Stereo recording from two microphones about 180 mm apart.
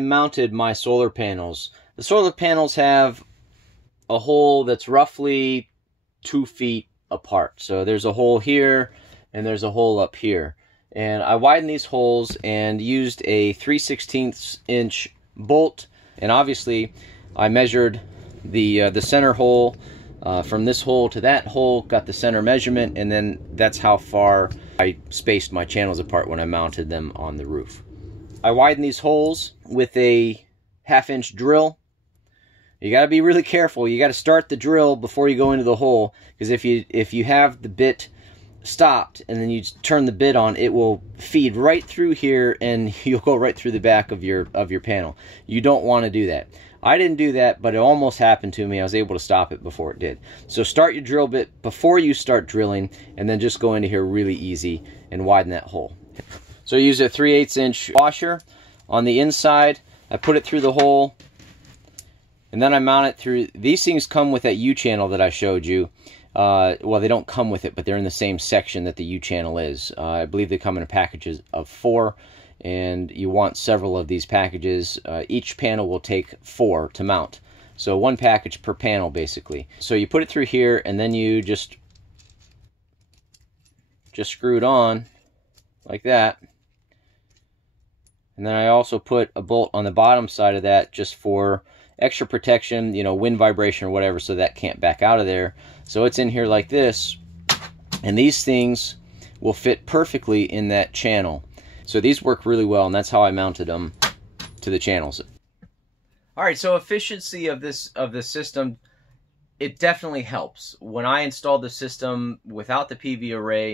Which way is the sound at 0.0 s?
30° right (ahead or behind).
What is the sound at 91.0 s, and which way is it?
Speech, 35° right (ahead or behind).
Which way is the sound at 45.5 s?
35° right (ahead or behind).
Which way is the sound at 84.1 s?
35° right (ahead or behind).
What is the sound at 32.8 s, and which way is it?
Speech, 40° right (ahead or behind).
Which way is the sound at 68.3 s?
35° right (ahead or behind).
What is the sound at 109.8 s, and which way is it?
Speech, 5° right (ahead or behind).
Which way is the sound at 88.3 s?
35° right (ahead or behind).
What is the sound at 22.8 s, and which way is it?
Speech, 40° right (ahead or behind).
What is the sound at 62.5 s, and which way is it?
Speech, 30° right (ahead or behind).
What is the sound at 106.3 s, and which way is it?
Speech, centre (ahead or behind).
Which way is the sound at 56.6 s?
25° right (ahead or behind).